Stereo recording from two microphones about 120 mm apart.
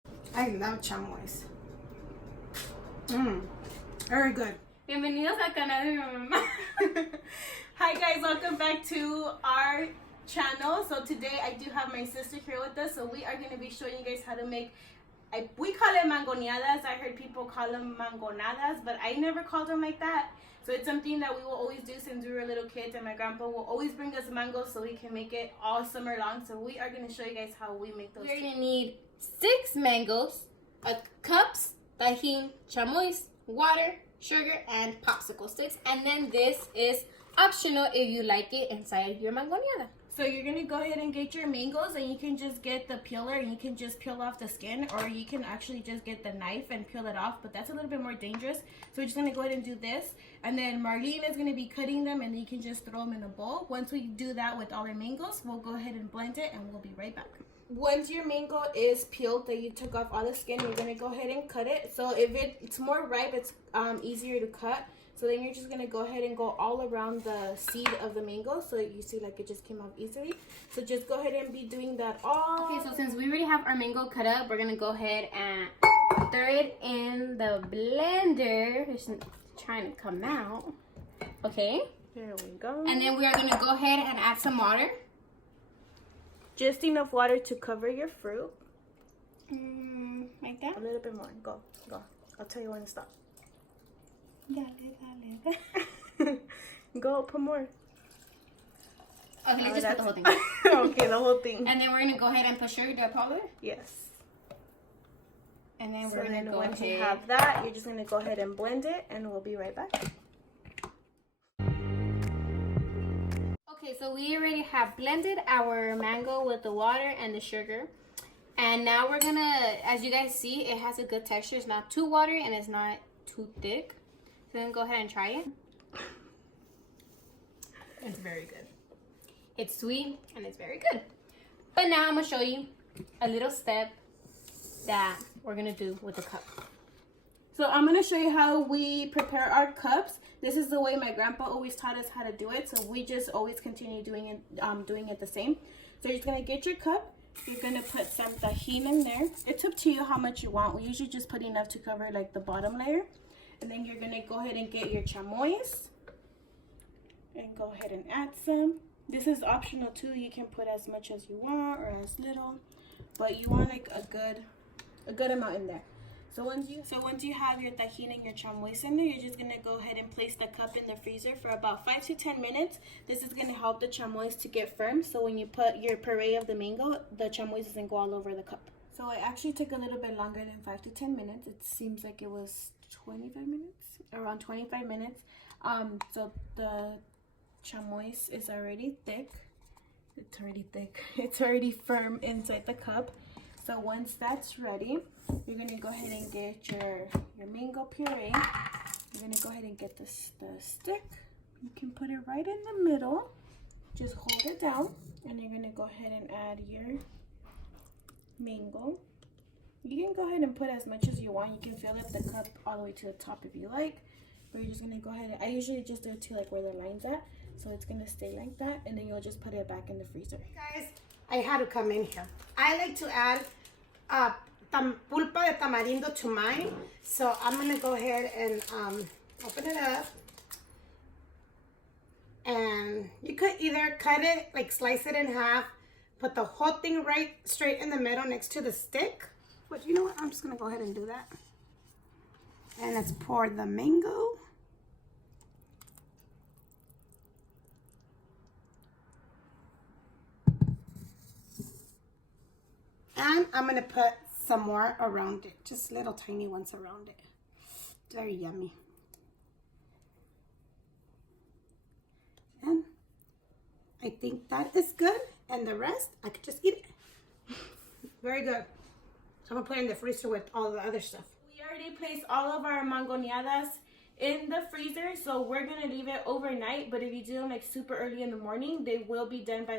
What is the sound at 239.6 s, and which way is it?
A woman's voice, centre (ahead or behind).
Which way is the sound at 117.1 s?
30° right (ahead or behind).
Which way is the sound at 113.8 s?
30° right (ahead or behind).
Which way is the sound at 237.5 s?
Centre (ahead or behind).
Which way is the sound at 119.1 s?
30° right (ahead or behind).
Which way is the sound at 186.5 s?
45° right (ahead or behind).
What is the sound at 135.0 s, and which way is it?
Speech, 15° right (ahead or behind).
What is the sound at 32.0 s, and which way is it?
A woman's voice, 40° right (ahead or behind).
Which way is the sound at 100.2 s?
15° left (ahead or behind).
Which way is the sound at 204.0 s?
45° right (ahead or behind).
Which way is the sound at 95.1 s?
65° right (ahead or behind).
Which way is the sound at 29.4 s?
40° right (ahead or behind).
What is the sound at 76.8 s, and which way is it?
Speech, 40° right (ahead or behind).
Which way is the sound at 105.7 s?
60° right (ahead or behind).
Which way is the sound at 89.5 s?
60° right (ahead or behind).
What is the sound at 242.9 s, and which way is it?
A woman's voice, 10° right (ahead or behind).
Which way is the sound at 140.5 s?
35° right (ahead or behind).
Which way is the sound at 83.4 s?
45° right (ahead or behind).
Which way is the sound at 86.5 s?
15° left (ahead or behind).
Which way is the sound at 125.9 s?
15° left (ahead or behind).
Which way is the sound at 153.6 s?
30° right (ahead or behind).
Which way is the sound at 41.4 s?
15° right (ahead or behind).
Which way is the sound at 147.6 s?
50° right (ahead or behind).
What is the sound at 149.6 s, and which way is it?
A woman's voice, 45° right (ahead or behind).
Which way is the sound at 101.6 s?
65° right (ahead or behind).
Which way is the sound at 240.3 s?
10° right (ahead or behind).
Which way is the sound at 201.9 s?
25° right (ahead or behind).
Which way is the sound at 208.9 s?
90° right.